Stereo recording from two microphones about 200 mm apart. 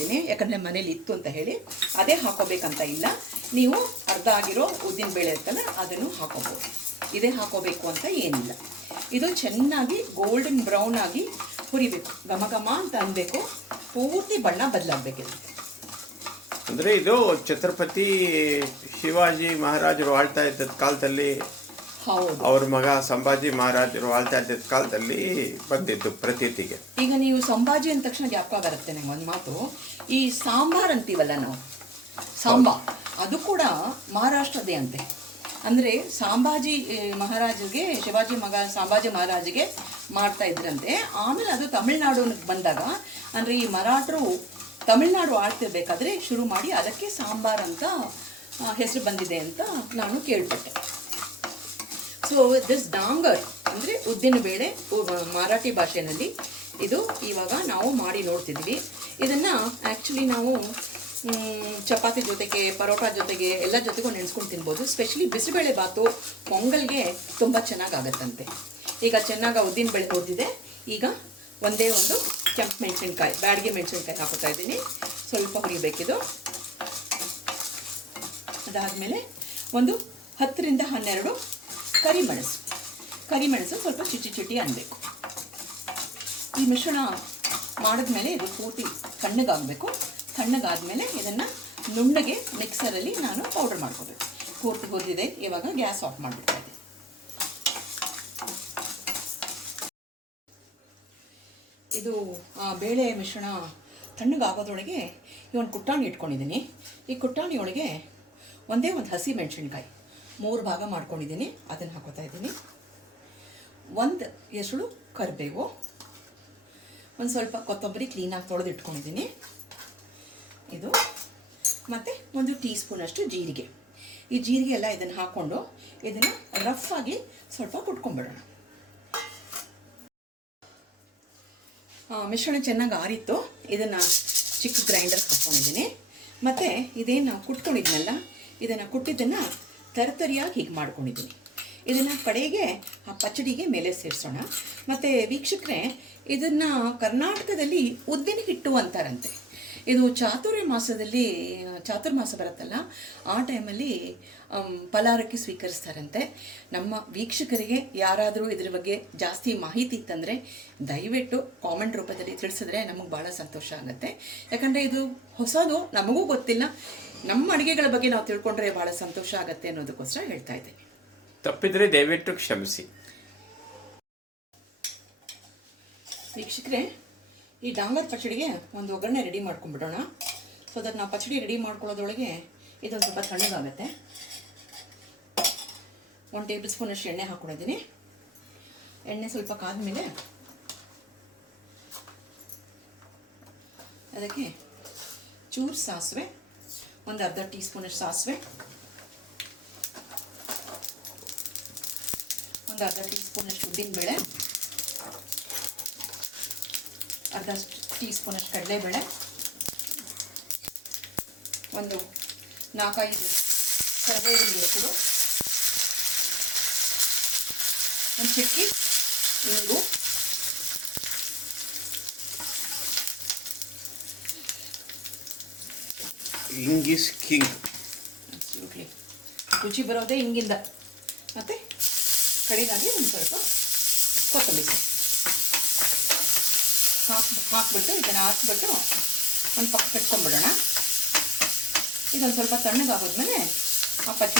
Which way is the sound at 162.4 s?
50° right (ahead or behind).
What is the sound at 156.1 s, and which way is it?
Speech, 45° right (ahead or behind).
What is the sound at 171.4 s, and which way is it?
Speech, 15° left (ahead or behind).